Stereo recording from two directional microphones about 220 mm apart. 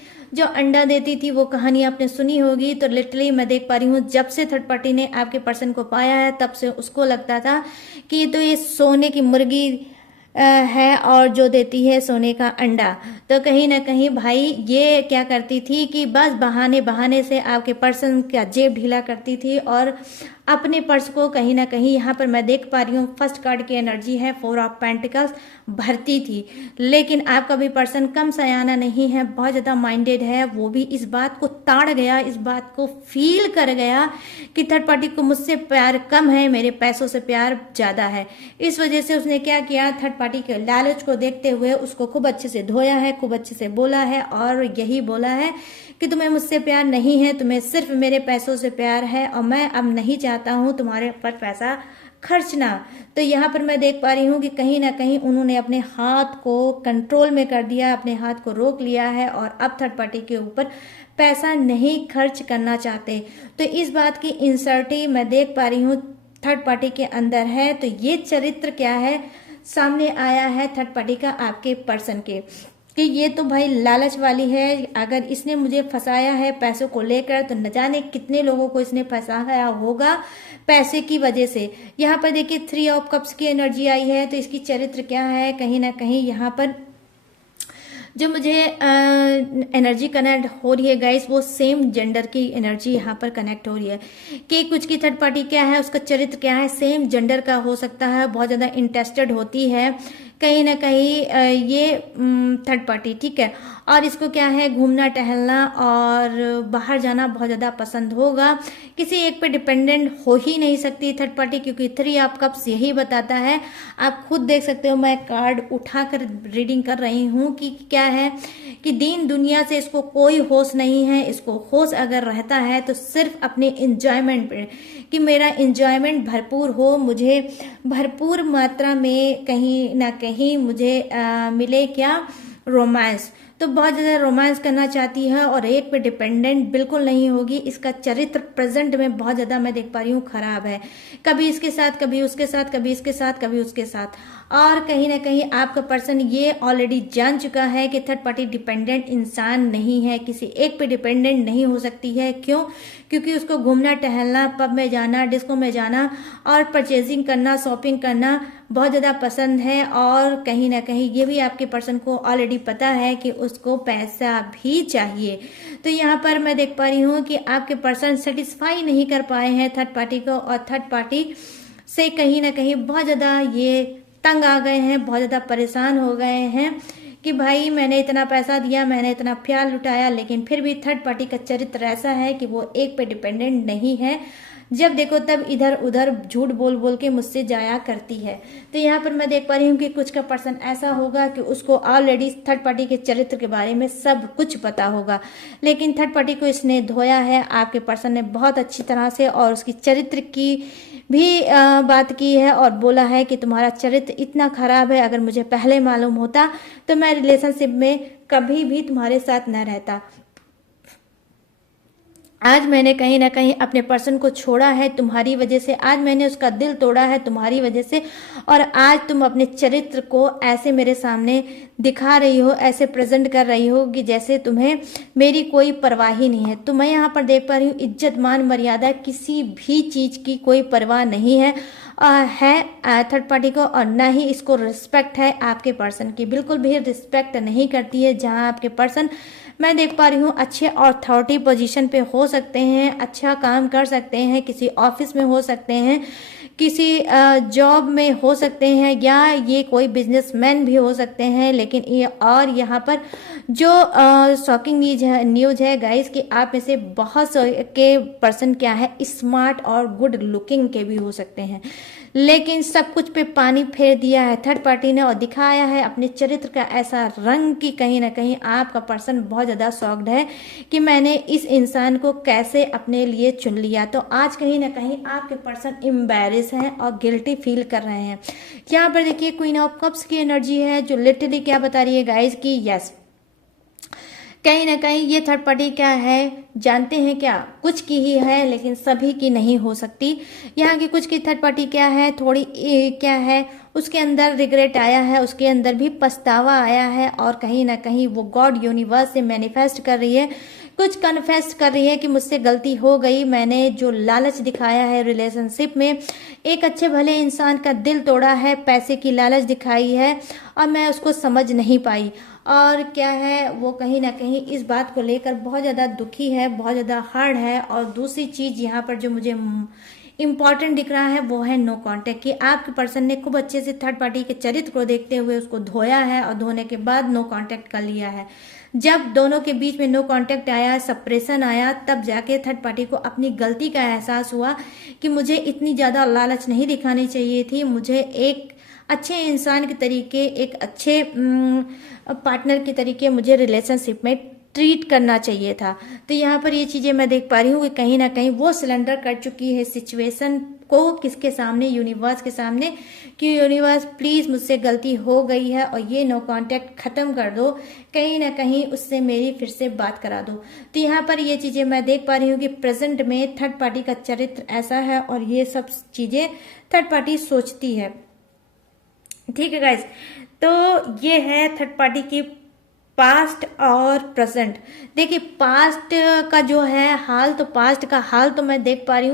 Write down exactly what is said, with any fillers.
जो अंडा देती थी वो कहानी आपने सुनी होगी। तो लिटरली मैं देख पा रही हूँ जब से थर्ड पार्टी ने आपके पर्सन को पाया है तब से उसको लगता था कि तो ये सोने की मुर्गी है और जो देती है सोने का अंडा। तो कहीं ना कहीं भाई ये क्या करती थी कि बस बहाने बहाने से आपके पर्सन का जेब ढीला करती थी और अपने पर्स को कहीं ना कहीं, यहाँ पर मैं देख पा रही हूँ फर्स्ट कार्ड की एनर्जी है फोर ऑफ पेंटिकल्स, भरती थी। लेकिन आपका भी पर्सन कम सयाना नहीं है, बहुत ज़्यादा माइंडेड है। वो भी इस बात को ताड़ गया, इस बात को फील कर गया कि थर्ड पार्टी को मुझसे प्यार कम है, मेरे पैसों से प्यार ज़्यादा है। इस वजह से उसने क्या किया, थर्ड पार्टी के लालच को देखते हुए उसको खूब अच्छे से धोया है, खूब अच्छे से बोला है और यही बोला है कि तुम्हें मुझसे प्यार नहीं है, तुम्हें सिर्फ मेरे पैसों से प्यार है और मैं अब नहीं चाहता हूं तुम्हारे ऊपर पैसा खर्चना। तो यहाँ पर मैं देख पा रही हूँ कि कहीं ना कहीं उन्होंने अपने हाथ को कंट्रोल में कर दिया, अपने हाथ को रोक लिया है और अब थर्ड पार्टी के ऊपर पैसा नहीं खर्च करना चाहते। तो इस बात की इंसर्टी मैं देख पा रही हूँ थर्ड पार्टी के अंदर है। तो ये चरित्र क्या है सामने आया है थर्ड पार्टी का आपके पर्सन के, कि ये तो भाई लालच वाली है। अगर इसने मुझे फंसाया है पैसों को लेकर तो न जाने कितने लोगों को इसने फंसाया होगा पैसे की वजह से। यहाँ पर देखिए थ्री ऑफ कप्स की एनर्जी आई है। तो इसकी चरित्र क्या है, कहीं ना कहीं यहाँ पर जो मुझे एनर्जी कनेक्ट हो रही है गाइस वो सेम जेंडर की एनर्जी यहाँ पर कनेक्ट हो रही है कि कुछ की थर्ड पार्टी क्या है, उसका चरित्र क्या है, सेम जेंडर का हो सकता है, बहुत ज्यादा इंटरेस्टेड होती है कहीं ना कहीं ये थर्ड पार्टी, ठीक है। और इसको क्या है, घूमना टहलना और बाहर जाना बहुत ज़्यादा पसंद होगा। किसी एक पे डिपेंडेंट हो ही नहीं सकती थर्ड पार्टी, क्योंकि थ्री ऑफ कप्स यही बताता है। आप खुद देख सकते हो, मैं कार्ड उठाकर रीडिंग कर रही हूँ कि क्या है कि दीन दुनिया से इसको कोई होश नहीं है। इसको होश अगर रहता है तो सिर्फ अपने इंजॉयमेंट पे, कि मेरा इंजॉयमेंट भरपूर हो, मुझे भरपूर मात्रा में कहीं ना कहीं मुझे आ, मिले क्या, रोमांस। तो बहुत ज़्यादा रोमांस करना चाहती है और एक पे डिपेंडेंट बिल्कुल नहीं होगी। इसका चरित्र प्रेजेंट में बहुत ज़्यादा मैं देख पा रही हूँ खराब है, कभी इसके साथ, कभी उसके साथ, कभी इसके साथ, कभी उसके साथ। और कहीं ना कहीं आपका पर्सन ये ऑलरेडी जान चुका है कि थर्ड पार्टी डिपेंडेंट इंसान नहीं है, किसी एक पे डिपेंडेंट नहीं हो सकती है। क्यों? क्योंकि उसको घूमना टहलना, पब में जाना, डिस्को में जाना और परचेजिंग करना, शॉपिंग करना बहुत ज़्यादा पसंद है। और कहीं ना कहीं ये भी आपके पर्सन को ऑलरेडी पता है कि उसको पैसा भी चाहिए। तो यहाँ पर मैं देख पा रही हूँ कि आपके पर्सन सेटिस्फाई नहीं कर पाए हैं थर्ड पार्टी को, और थर्ड पार्टी से कहीं ना कहीं बहुत ज़्यादा ये तंग आ गए हैं, बहुत ज़्यादा परेशान हो गए हैं कि भाई मैंने इतना पैसा दिया, मैंने इतना प्यार लुटाया, लेकिन फिर भी थर्ड पार्टी का चरित्र ऐसा है कि वो एक पे डिपेंडेंट नहीं है। जब देखो तब इधर उधर झूठ बोल बोल के मुझसे जाया करती है। तो यहाँ पर मैं देख पा रही हूँ कि कुछ का पर्सन ऐसा होगा कि उसको ऑलरेडी थर्ड पार्टी के चरित्र के बारे में सब कुछ पता होगा, लेकिन थर्ड पार्टी को इसने धोया है आपके पर्सन ने बहुत अच्छी तरह से, और उसकी चरित्र की भी बात की है और बोला है कि तुम्हारा चरित्र इतना खराब है, अगर मुझे पहले मालूम होता तो मैं रिलेशनशिप में कभी भी तुम्हारे साथ न रहता। आज मैंने कहीं ना कहीं अपने पर्सन को छोड़ा है तुम्हारी वजह से, आज मैंने उसका दिल तोड़ा है तुम्हारी वजह से, और आज तुम अपने चरित्र को ऐसे मेरे सामने दिखा रही हो, ऐसे प्रेजेंट कर रही हो कि जैसे तुम्हें मेरी कोई परवाह ही नहीं है। तो मैं यहाँ पर देख पा रही हूँ इज्जत मान मर्यादा किसी भी चीज की कोई परवाह नहीं है आ, है थर्ड पार्टी को, और ना ही इसको रिस्पेक्ट है आपके पर्सन की, बिल्कुल भी रिस्पेक्ट नहीं करती है। जहाँ आपके पर्सन मैं देख पा रही हूँ अच्छे अथॉरिटी पोजीशन पे हो सकते हैं, अच्छा काम कर सकते हैं, किसी ऑफिस में हो सकते हैं, किसी जॉब में हो सकते हैं, या ये कोई बिजनेसमैन भी हो सकते हैं। लेकिन ये और यहाँ पर जो शॉकिंग न्यूज है न्यूज है गाइस कि आप में से बहुत के पर्सन क्या है स्मार्ट और गुड लुकिंग के भी हो सकते हैं, लेकिन सब कुछ पे पानी फेर दिया है थर्ड पार्टी ने और दिखाया है अपने चरित्र का ऐसा रंग कि कहीं ना कहीं आपका पर्सन बहुत ज़्यादा शॉक्ड है कि मैंने इस इंसान को कैसे अपने लिए चुन लिया। तो आज कहीं ना कहीं आपके पर्सन एम्बैरेस हैं और गिल्टी फील कर रहे हैं। यहाँ पर देखिए क्वीन ऑफ कप्स की एनर्जी है जो लिटरली क्या बता रही है गाइज कि यस कहीं ना कहीं ये थर्ड पार्टी क्या है जानते हैं क्या, कुछ की ही है लेकिन सभी की नहीं हो सकती। यहाँ की कुछ की थर्ड पार्टी क्या है थोड़ी ए, क्या है उसके अंदर रिग्रेट आया है, उसके अंदर भी पछतावा आया है और कहीं ना कहीं वो गॉड यूनिवर्स से मैनिफेस्ट कर रही है, कुछ कन्फेस्ट कर रही है कि मुझसे गलती हो गई, मैंने जो लालच दिखाया है रिलेशनशिप में, एक अच्छे भले इंसान का दिल तोड़ा है, पैसे की लालच दिखाई है और मैं उसको समझ नहीं पाई। और क्या है वो कहीं ना कहीं इस बात को लेकर बहुत ज़्यादा दुखी है, बहुत ज़्यादा हार्ड है। और दूसरी चीज़ यहाँ पर जो मुझे इम्पॉर्टेंट दिख रहा है वो है नो कांटेक्ट, कि आपके पर्सन ने खूब अच्छे से थर्ड पार्टी के चरित्र को देखते हुए उसको धोया है और धोने के बाद नो कांटेक्ट कर लिया है। जब दोनों के बीच में नो कांटेक्ट आया, सप्रेशन आया, तब जाके थर्ड पार्टी को अपनी गलती का एहसास हुआ कि मुझे इतनी ज़्यादा लालच नहीं दिखानी चाहिए थी, मुझे एक अच्छे इंसान के तरीके, एक अच्छे पार्टनर के तरीके मुझे रिलेशनशिप में ट्रीट करना चाहिए था। तो यहाँ पर ये चीज़ें मैं देख पा रही हूँ कि कहीं ना कहीं वो सिलेंडर कर चुकी है सिचुएशन को, किसके सामने, यूनिवर्स के सामने, कि यूनिवर्स प्लीज़ मुझसे गलती हो गई है और ये नो कांटेक्ट ख़त्म कर दो, कहीं ना कहीं उससे मेरी फिर से बात करा दो। तो यहाँ पर ये चीज़ें मैं देख पा रही हूँ कि प्रेजेंट में थर्ड पार्टी का चरित्र ऐसा है और ये सब चीज़ें थर्ड पार्टी सोचती है। ठीक है गाइस, तो ये है थर्ड पार्टी की पास्ट और प्रेजेंट। देखिए पास्ट का जो है हाल, तो पास्ट का हाल तो मैं देख पा रही हूँ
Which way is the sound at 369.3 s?
50° left (ahead or behind).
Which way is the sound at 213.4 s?
50° left (ahead or behind).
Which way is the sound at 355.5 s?
40° left (ahead or behind).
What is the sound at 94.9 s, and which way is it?
A woman's voice, 50° left (ahead or behind).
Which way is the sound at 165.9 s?
45° left (ahead or behind).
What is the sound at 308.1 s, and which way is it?
A woman's voice, 50° left (ahead or behind).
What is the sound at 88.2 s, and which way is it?
A woman's voice, 50° left (ahead or behind).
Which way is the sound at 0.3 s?
50° left (ahead or behind).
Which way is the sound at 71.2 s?
45° left (ahead or behind).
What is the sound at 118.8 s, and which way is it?
A woman's voice, 45° left (ahead or behind).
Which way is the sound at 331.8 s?
45° left (ahead or behind).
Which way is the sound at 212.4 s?
50° left (ahead or behind).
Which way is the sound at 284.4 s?
50° left (ahead or behind).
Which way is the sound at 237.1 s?
50° left (ahead or behind).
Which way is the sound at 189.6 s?
45° left (ahead or behind).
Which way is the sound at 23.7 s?
45° left (ahead or behind).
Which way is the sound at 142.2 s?
45° left (ahead or behind).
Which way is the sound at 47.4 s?
45° left (ahead or behind).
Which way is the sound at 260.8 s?
50° left (ahead or behind).